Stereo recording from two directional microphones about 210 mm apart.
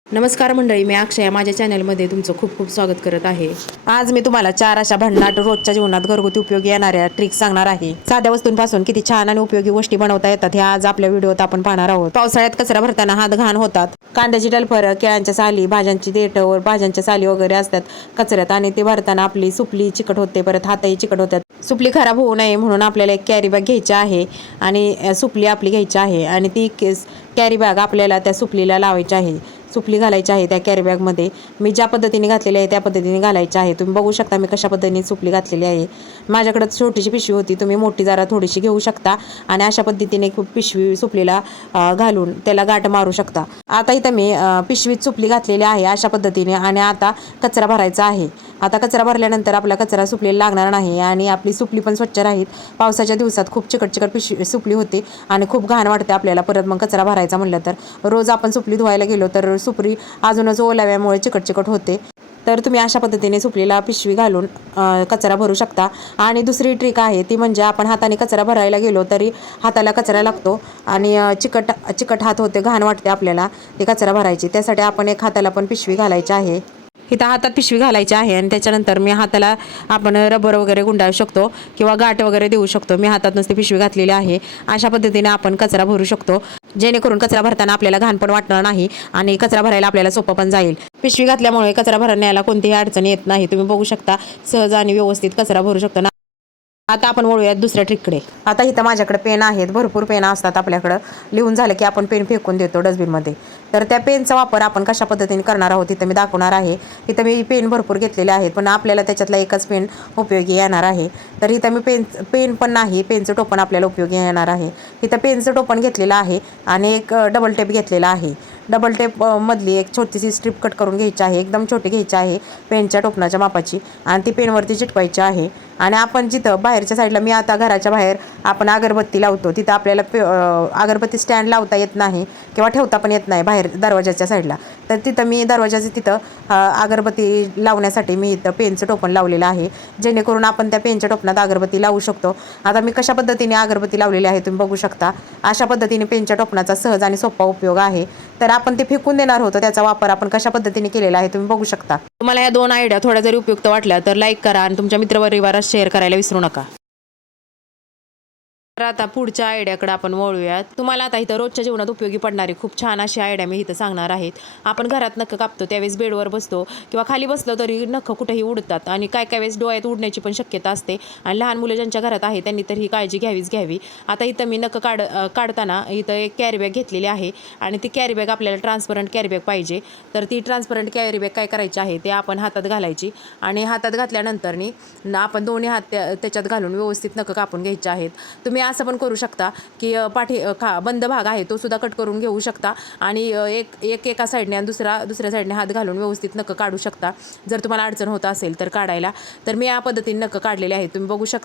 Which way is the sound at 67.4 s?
25° left (ahead or behind).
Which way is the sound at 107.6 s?
10° left (ahead or behind).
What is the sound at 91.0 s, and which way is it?
A woman's voice, 35° left (ahead or behind).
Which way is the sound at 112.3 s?
20° left (ahead or behind).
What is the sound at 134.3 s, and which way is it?
Speech, 15° left (ahead or behind).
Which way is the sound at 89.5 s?
50° left (ahead or behind).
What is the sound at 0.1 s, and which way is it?
Speech, 40° left (ahead or behind).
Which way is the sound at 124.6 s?
20° left (ahead or behind).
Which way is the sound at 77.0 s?
50° left (ahead or behind).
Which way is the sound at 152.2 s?
40° left (ahead or behind).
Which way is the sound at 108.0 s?
20° left (ahead or behind).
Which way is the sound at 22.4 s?
25° left (ahead or behind).